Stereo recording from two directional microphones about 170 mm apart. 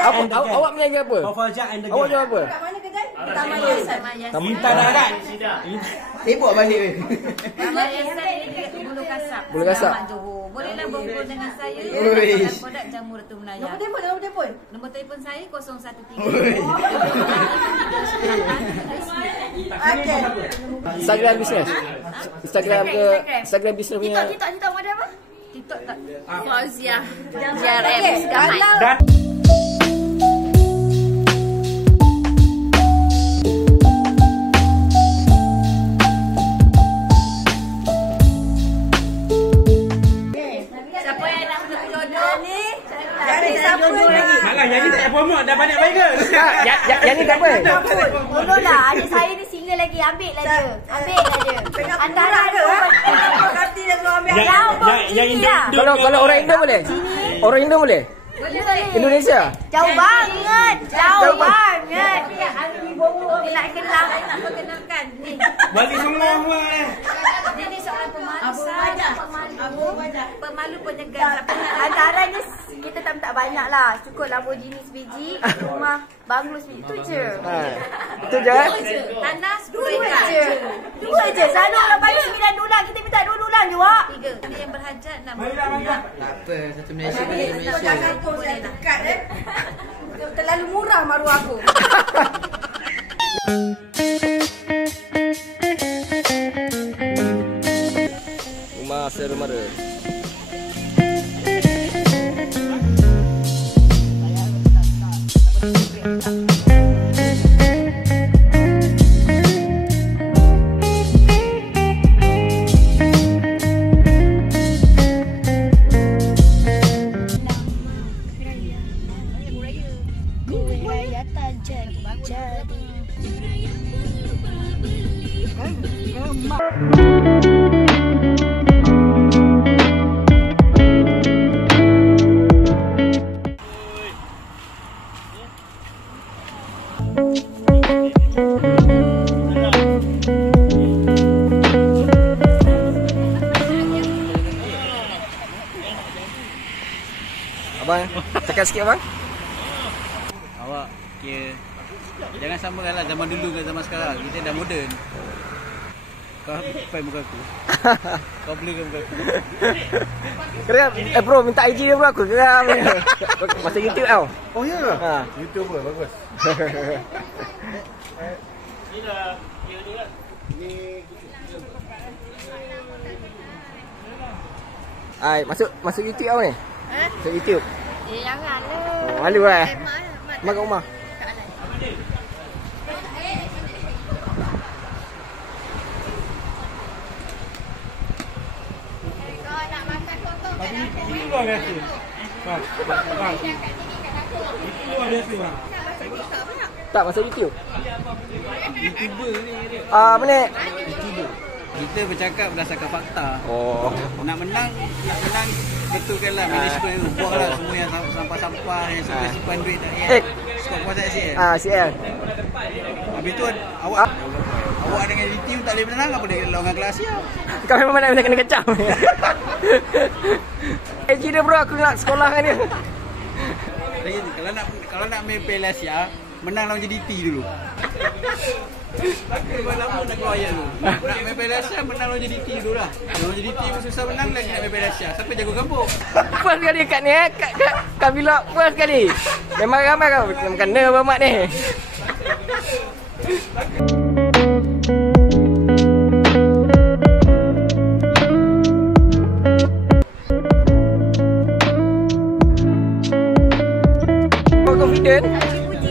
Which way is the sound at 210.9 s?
20° left (ahead or behind).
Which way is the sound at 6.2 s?
70° left (ahead or behind).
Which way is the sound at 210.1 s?
5° left (ahead or behind).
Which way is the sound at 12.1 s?
65° left (ahead or behind).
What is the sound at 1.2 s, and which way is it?
Speech, 20° left (ahead or behind).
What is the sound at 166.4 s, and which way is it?
A man's voice, 10° right (ahead or behind).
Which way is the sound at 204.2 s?
25° left (ahead or behind).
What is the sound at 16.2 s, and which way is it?
A man's voice, 50° left (ahead or behind).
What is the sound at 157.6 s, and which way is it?
Speech, 15° left (ahead or behind).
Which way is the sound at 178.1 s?
5° right (ahead or behind).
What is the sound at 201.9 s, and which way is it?
Speech, 25° left (ahead or behind).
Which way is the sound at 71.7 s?
20° left (ahead or behind).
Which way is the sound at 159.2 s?
15° left (ahead or behind).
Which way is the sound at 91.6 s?
Centre (ahead or behind).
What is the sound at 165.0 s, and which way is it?
A man's voice, 10° right (ahead or behind).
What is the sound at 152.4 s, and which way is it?
Speech, 15° left (ahead or behind).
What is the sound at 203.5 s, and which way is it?
Speech, 5° left (ahead or behind).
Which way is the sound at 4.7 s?
25° left (ahead or behind).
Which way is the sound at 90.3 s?
25° left (ahead or behind).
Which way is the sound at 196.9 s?
30° left (ahead or behind).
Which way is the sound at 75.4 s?
10° left (ahead or behind).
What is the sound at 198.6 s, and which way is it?
Speech, 60° left (ahead or behind).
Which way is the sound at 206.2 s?
20° left (ahead or behind).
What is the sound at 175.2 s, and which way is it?
A man's voice, 20° right (ahead or behind).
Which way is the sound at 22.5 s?
35° left (ahead or behind).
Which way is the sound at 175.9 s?
25° right (ahead or behind).